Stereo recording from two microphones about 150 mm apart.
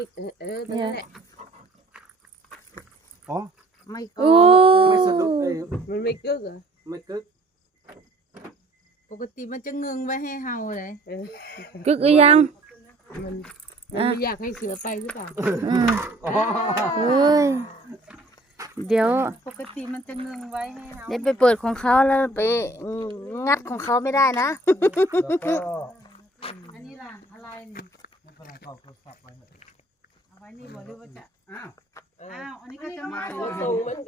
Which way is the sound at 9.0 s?
60° left (ahead or behind).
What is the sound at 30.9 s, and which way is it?
Speech, centre (ahead or behind).